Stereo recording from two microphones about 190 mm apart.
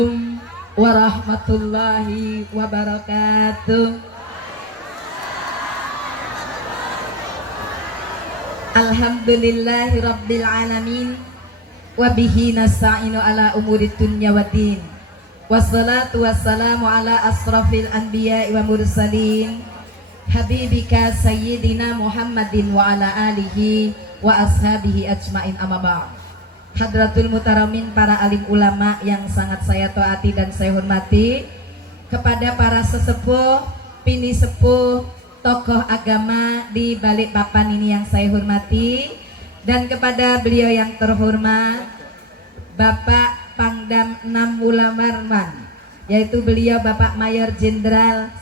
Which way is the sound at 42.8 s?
60° right (ahead or behind).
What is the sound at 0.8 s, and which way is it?
Speech, 60° right (ahead or behind).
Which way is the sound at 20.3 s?
60° right (ahead or behind).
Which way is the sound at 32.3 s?
55° right (ahead or behind).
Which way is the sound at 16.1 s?
60° right (ahead or behind).